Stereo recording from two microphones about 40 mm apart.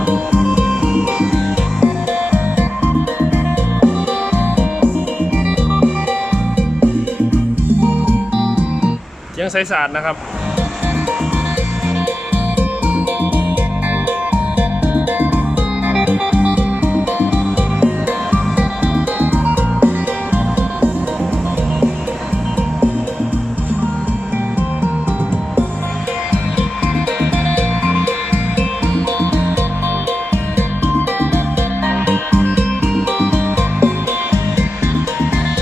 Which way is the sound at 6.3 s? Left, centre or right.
Right.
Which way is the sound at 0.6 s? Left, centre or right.
Right.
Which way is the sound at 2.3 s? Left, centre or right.
Right.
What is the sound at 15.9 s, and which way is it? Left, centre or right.
Music, right.